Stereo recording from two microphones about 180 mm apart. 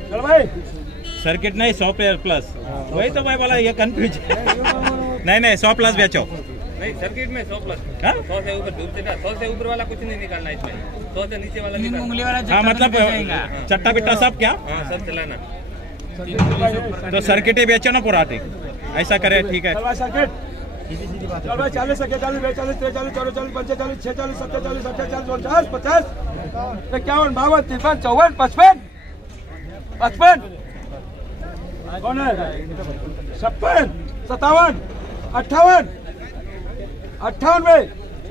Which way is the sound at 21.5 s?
10° left (ahead or behind).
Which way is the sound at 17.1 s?
75° right (ahead or behind).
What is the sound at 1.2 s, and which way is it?
A man's voice, 85° right.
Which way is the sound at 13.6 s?
85° right.